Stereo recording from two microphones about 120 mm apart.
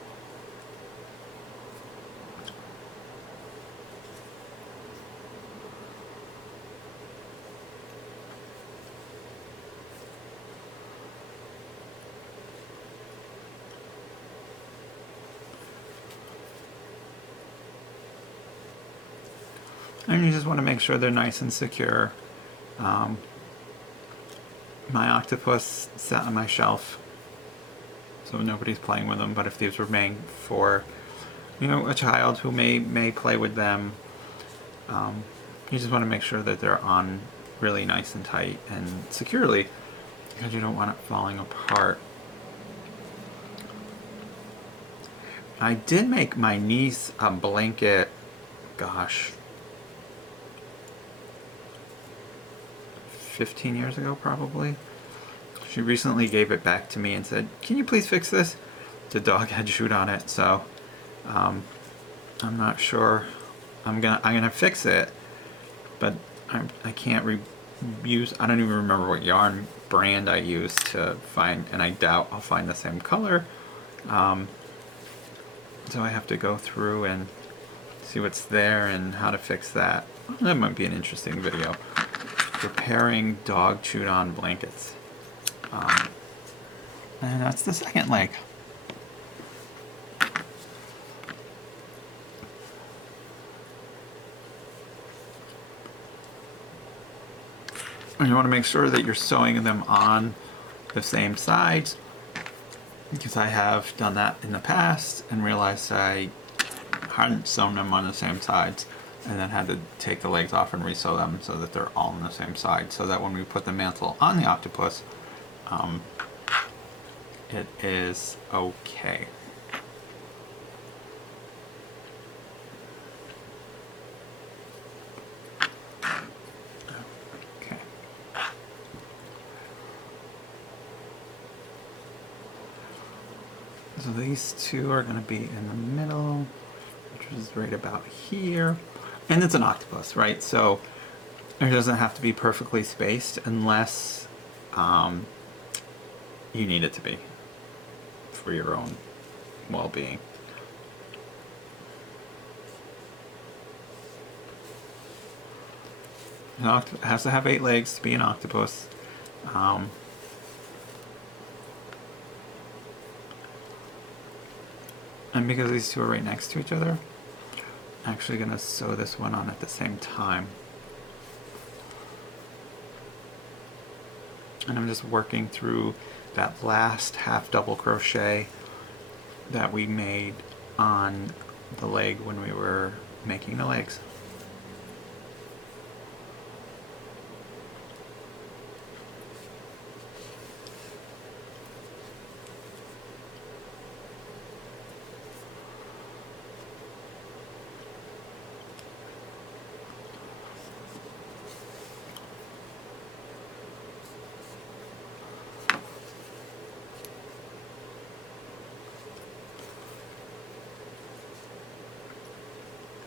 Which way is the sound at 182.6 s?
55° left (ahead or behind).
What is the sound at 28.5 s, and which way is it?
Speech, 35° left (ahead or behind).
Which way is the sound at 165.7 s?
35° left (ahead or behind).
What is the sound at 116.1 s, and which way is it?
Writing, 15° left (ahead or behind).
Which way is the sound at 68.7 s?
60° left (ahead or behind).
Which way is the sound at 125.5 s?
5° left (ahead or behind).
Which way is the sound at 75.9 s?
35° left (ahead or behind).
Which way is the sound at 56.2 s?
25° left (ahead or behind).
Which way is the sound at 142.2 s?
40° left (ahead or behind).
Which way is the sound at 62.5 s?
40° left (ahead or behind).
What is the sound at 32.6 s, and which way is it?
Speech, 30° left (ahead or behind).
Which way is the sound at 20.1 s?
35° left (ahead or behind).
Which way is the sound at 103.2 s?
35° left (ahead or behind).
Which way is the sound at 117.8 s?
40° left (ahead or behind).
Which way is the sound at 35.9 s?
35° left (ahead or behind).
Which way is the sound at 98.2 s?
40° left (ahead or behind).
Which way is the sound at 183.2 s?
35° left (ahead or behind).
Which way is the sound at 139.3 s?
40° left (ahead or behind).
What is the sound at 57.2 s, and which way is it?
Speech, 35° left (ahead or behind).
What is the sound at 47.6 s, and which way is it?
Speech, 35° left (ahead or behind).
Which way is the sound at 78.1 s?
40° left (ahead or behind).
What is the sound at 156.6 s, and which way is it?
Speech, 40° left (ahead or behind).